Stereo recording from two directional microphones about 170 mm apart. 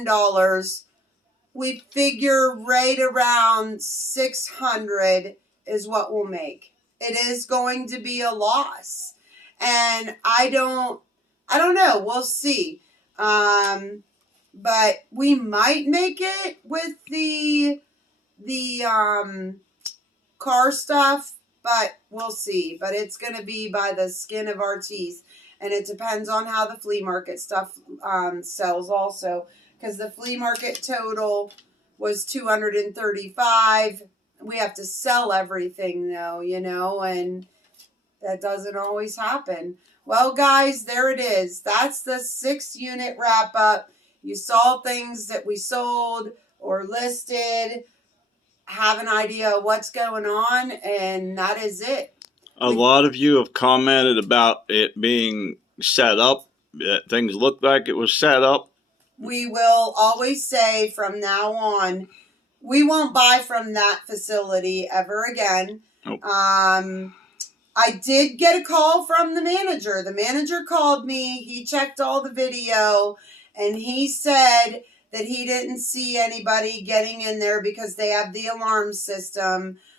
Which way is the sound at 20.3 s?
15° right (ahead or behind).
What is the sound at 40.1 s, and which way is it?
Speech, 15° right (ahead or behind).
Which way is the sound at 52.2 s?
5° right (ahead or behind).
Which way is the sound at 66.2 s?
15° right (ahead or behind).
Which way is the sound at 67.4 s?
15° right (ahead or behind).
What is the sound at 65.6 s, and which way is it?
Speech, centre (ahead or behind).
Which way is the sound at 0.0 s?
15° right (ahead or behind).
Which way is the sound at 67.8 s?
15° right (ahead or behind).